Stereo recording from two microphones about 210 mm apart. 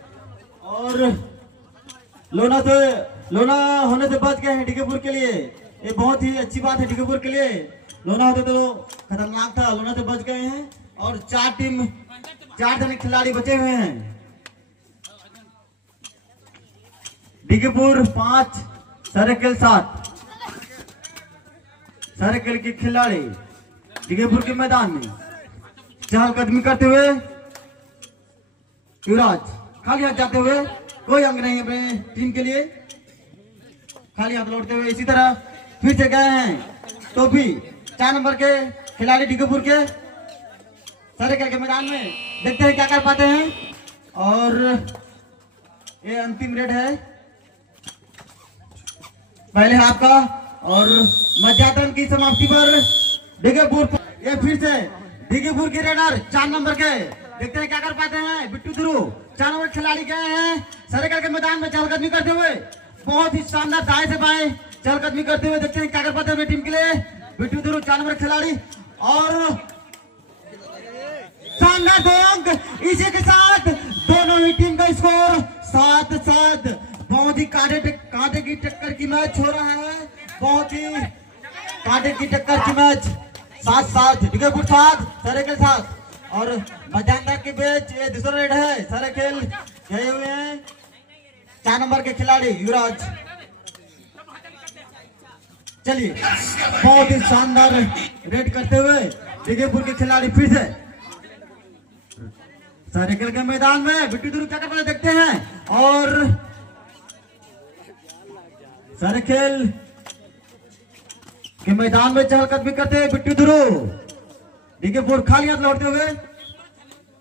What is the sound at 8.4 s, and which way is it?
A man's voice, 40° left (ahead or behind).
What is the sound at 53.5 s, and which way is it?
Speech, 35° left (ahead or behind).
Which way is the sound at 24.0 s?
10° left (ahead or behind).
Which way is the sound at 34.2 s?
50° left (ahead or behind).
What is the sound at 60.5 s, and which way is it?
A man's voice, 50° right (ahead or behind).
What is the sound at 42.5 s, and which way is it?
A man's voice, 55° left (ahead or behind).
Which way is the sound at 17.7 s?
10° left (ahead or behind).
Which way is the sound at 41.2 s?
55° left (ahead or behind).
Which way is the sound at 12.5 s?
55° right (ahead or behind).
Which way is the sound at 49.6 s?
50° left (ahead or behind).